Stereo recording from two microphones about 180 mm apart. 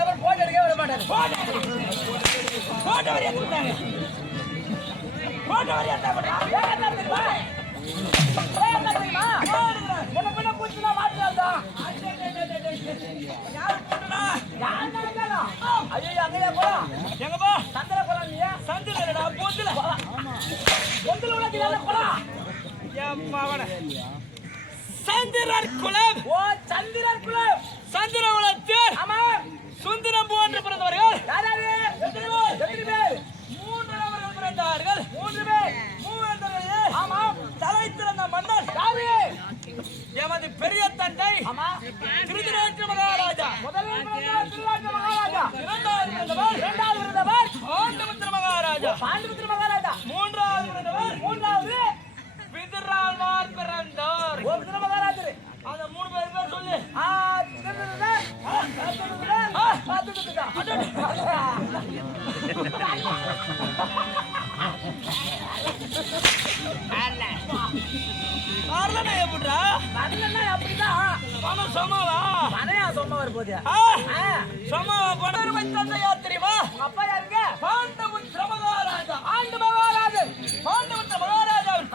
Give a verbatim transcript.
Photo எடுக்க வர மாட்டாங்க. போட்டோ வரையா கொடுத்தாங்க. போட்டோ வரையா தாபடா. ஏன் என்ன தெரியுமா? ஏன் என்ன தெரியுமா? என்ன பண்ண பூச்சினா மாட்டறாதா? யார் போட்டடா? யார் நடக்கடா? ஐயோ அங்கயா போடா. எங்க போ? சந்திர போலாம் நீயா? சந்திரடா போதுல. ஆமா. பொந்துல உள்ள கிளால போடா. ஏம்மாவட. சந்திரர் குலம். ஓ சந்திரர் குலம். சந்திர குலத்தில். ஆமா. சுந்தரம் போன்ற பிறந்தவர்கள் யாராரு? எத்தனை பேர்? எத்தனை பேர்? மூன்று அவர்கள் பிறந்தார்கள். மூன்று பேர். மூவர்களே. ஆமா. தலை திறந்த மன்னர் யாரு? எமது பெரிய தந்தை. ஆமா. திருதராஷ்டிர மகாராஜா. முதலில் பிறந்தவர் திருதராஷ்டிர மகாராஜா. இரண்டாவது பிறந்தவர் இரண்டாவது பிறந்தவர் பாண்டுபுத்திர மகாராஜா. பாண்டுபுத்திர மகாராஜா. மூன்றாவது பிறந்தவர் மூன்றாவது விதுரால்வார் பிறந்தார். ஓ விதுர மகாராஜா. அந்த மூணு பேர் பேர் சொல்லு. ஆ திருதரா ஆ திருதரா ஆ திருதரா அல்ல ஆர்லனா எப்படிடா? நல்லனா அப்படிதான். ஆமா சோமாவா? அதையா சோமாவர் போடியா? ஆ சோமாவா கொடர் வந்தந்த யார் தெரியுமா? அப்பா யாருங்க? பாண்டவன் மகாராஜா. ஆண்டு மகாராஜா. பாண்டவன் மகாராஜா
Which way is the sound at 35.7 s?
60° left (ahead or behind).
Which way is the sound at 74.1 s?
5° right (ahead or behind).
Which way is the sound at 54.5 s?
15° right (ahead or behind).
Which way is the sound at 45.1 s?
Centre (ahead or behind).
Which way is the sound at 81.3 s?
5° left (ahead or behind).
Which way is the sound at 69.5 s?
5° left (ahead or behind).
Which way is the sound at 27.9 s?
5° left (ahead or behind).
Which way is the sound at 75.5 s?
10° right (ahead or behind).